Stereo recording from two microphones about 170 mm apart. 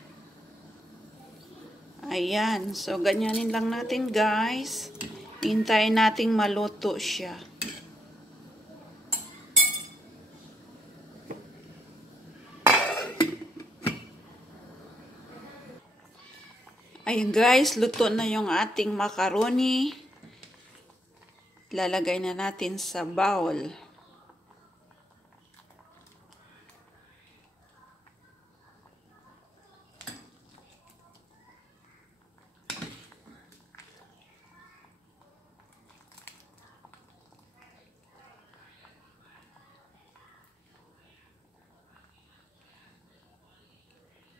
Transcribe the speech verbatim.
Ayan. So, ganyanin lang natin, guys. Hintayin nating maluto siya. Ayan, guys. Luto na yung ating macaroni. Lalagay na natin sa bowl.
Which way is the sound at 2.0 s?
Centre (ahead or behind).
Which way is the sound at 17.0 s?
5° left (ahead or behind).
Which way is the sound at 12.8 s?
Centre (ahead or behind).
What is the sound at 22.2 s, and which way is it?
A woman's voice, 5° left (ahead or behind).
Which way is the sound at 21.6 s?
Centre (ahead or behind).